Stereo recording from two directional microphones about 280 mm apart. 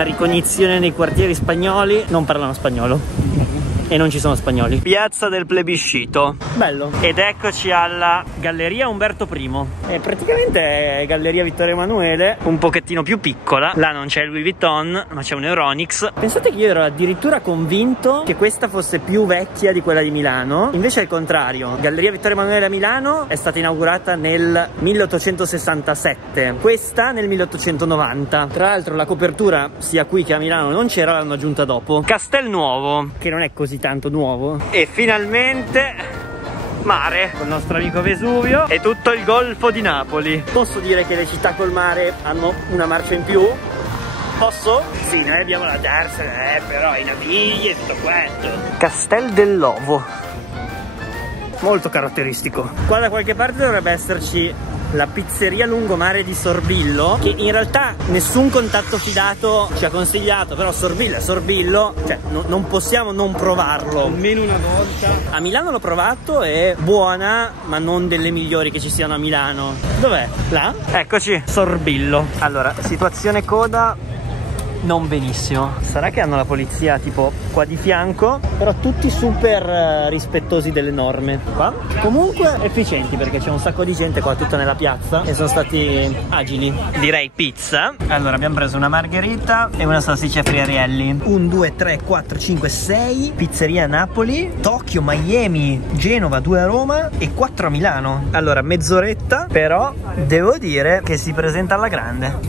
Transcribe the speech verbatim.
La ricognizione nei quartieri spagnoli non parlano spagnolo e non ci sono spagnoli. Piazza del Plebiscito, bello. Ed eccoci alla Galleria Umberto Primo. E praticamente è Galleria Vittorio Emanuele, un pochettino più piccola. Là non c'è il Louis Vuitton, ma c'è un Euronics. Pensate che io ero addirittura convinto che questa fosse più vecchia di quella di Milano. Invece è il contrario. Galleria Vittorio Emanuele a Milano è stata inaugurata nel milleottocentosessantasette, questa nel milleottocentonovanta. Tra l'altro la copertura sia qui che a Milano non c'era, l'hanno aggiunta dopo. Castelnuovo, che non è così tanto nuovo. E finalmente mare con il nostro amico Vesuvio e tutto il golfo di Napoli. Posso dire che le città col mare hanno una marcia in più? Posso? Sì, noi abbiamo la terza, eh, però i navigli e tutto questo. Castel dell'Ovo, molto caratteristico. Qua da qualche parte dovrebbe esserci la pizzeria Lungomare di Sorbillo, che in realtà nessun contatto fidato ci ha consigliato, però Sorbillo è Sorbillo, cioè no, non possiamo non provarlo. Almeno una volta. A Milano l'ho provato, è buona, ma non delle migliori che ci siano a Milano. Dov'è? Là? Eccoci, Sorbillo. Allora, situazione coda non benissimo. Sarà che hanno la polizia tipo qua di fianco, però tutti super uh, rispettosi delle norme. Qua comunque efficienti, perché c'è un sacco di gente qua tutta nella piazza e sono stati agili. Direi pizza. Allora abbiamo preso una margherita e una salsiccia friarielli. uno, due, tre, quattro, cinque, sei. Pizzeria a Napoli, Tokyo, Miami, Genova, due a Roma e quattro a Milano. Allora mezz'oretta, però devo dire che si presenta alla grande.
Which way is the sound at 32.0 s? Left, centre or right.
Centre.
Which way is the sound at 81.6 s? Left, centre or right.
Centre.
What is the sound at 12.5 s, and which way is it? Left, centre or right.
Speech, centre.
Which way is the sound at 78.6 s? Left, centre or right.
Centre.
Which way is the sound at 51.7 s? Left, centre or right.
Centre.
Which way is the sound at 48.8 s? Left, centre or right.
Centre.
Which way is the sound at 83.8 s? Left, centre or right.
Centre.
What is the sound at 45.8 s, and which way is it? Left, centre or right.
Speech, right.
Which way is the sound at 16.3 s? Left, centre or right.
Centre.